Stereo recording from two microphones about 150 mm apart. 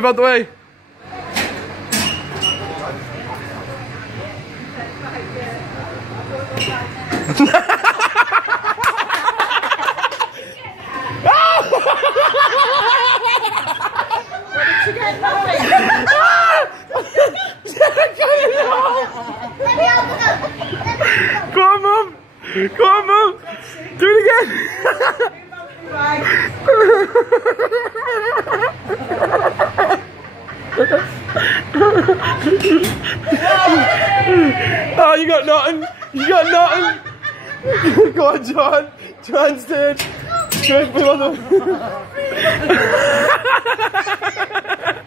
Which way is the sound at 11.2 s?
55° left (ahead or behind).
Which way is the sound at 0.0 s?
10° left (ahead or behind).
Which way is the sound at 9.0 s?
15° right (ahead or behind).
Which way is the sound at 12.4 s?
40° left (ahead or behind).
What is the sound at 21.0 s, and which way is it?
Speech, 15° left (ahead or behind).